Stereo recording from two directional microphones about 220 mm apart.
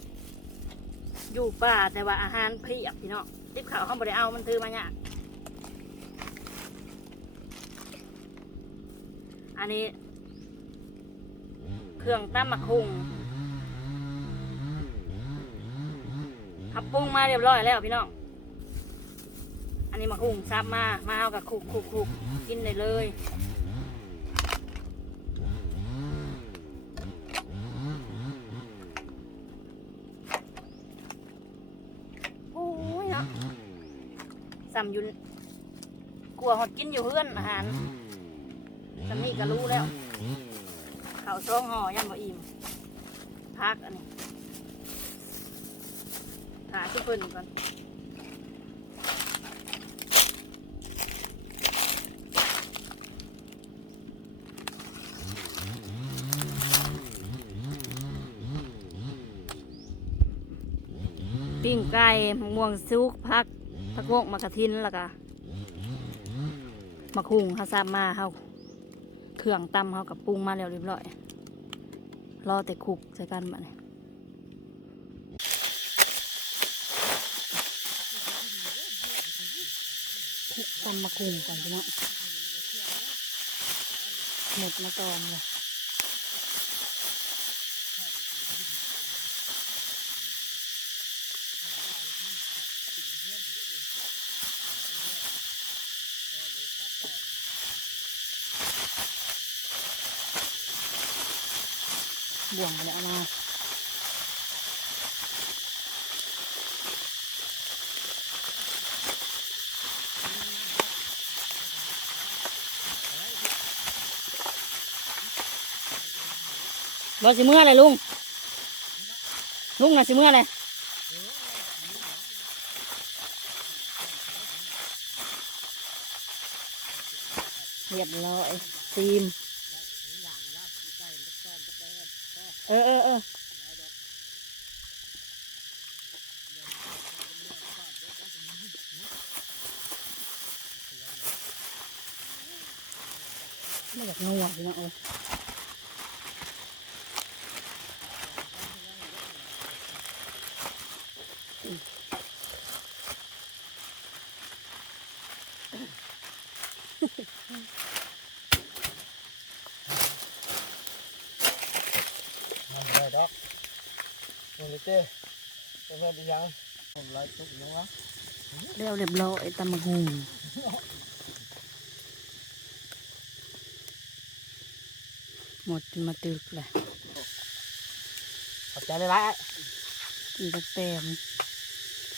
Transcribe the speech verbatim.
อยู่ป่าแต่ว่าอาหารเพียบพี่น้องติ๊บข่าวเขาบ่ได้เอามันถือมาเนี่ยอันนี้เครื่องตำมะคุงขับปรุงมาเรียบร้อยแล้วพี่น้องอันนี้มะคุงซับมามาเอากับคุกคุกคุกกินได้เลยโอ้ยเนาะซ้ำยุนกลัวหดกินอยู่เพื่อนอาหารซ้ำนี่ก็รู้แล้วข้าวซองห่อยังบ่อิ่มพักอันนี้หาชุบเพิ่นก่อนปิ้งไก่ม่วงซุกพักพักวกมะกระทินแล้วก็มะคุงเขาซับมาเขาเครื่องตำเขากับปรุงมาแล้วเรียบร้อยรอแต่คุกใส่กันมาเนี่ยคุกตำมะคุงก่อนพี่น้องหมดมาตอมเลยบ่วงไปแล้วมาบอสิเมื่ออะไรลุงลุงน่ะสิเมื่ออะไรเรียบร้อยซีมเออเออเออไม่อยากนัวสินะโอ้ดอกมึงเต้เป็นไงดียังผมไล่ตุ๊กยังวะเรียวเรียบร้อยตำมะฮุงหมดจนมาตึกเลยขอบใจเลยไรกินกระเตม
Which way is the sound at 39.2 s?
15° left (ahead or behind).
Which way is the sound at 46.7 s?
20° left (ahead or behind).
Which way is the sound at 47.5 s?
30° left (ahead or behind).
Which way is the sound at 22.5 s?
10° left (ahead or behind).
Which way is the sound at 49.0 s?
20° left (ahead or behind).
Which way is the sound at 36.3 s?
15° left (ahead or behind).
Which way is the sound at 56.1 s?
15° left (ahead or behind).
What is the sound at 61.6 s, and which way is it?
Speech, 10° left (ahead or behind).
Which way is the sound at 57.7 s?
15° left (ahead or behind).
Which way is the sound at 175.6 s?
Centre (ahead or behind).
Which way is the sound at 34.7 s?
10° left (ahead or behind).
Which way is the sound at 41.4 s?
Centre (ahead or behind).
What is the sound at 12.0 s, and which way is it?
Speech, 10° left (ahead or behind).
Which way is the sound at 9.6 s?
10° left (ahead or behind).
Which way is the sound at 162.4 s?
45° left (ahead or behind).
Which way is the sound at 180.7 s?
5° left (ahead or behind).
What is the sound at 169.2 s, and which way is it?
Speech, 5° right (ahead or behind).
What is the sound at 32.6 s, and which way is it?
Roaring cats, 10° left (ahead or behind).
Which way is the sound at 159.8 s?
15° right (ahead or behind).